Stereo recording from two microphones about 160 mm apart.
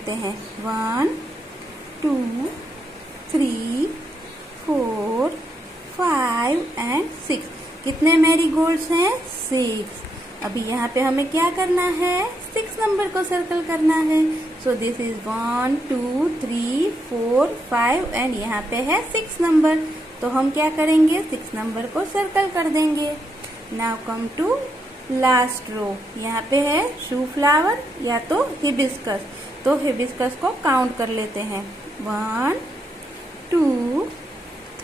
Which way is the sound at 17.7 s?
15° right (ahead or behind).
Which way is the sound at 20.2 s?
10° right (ahead or behind).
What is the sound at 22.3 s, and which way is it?
A woman's voice, 20° right (ahead or behind).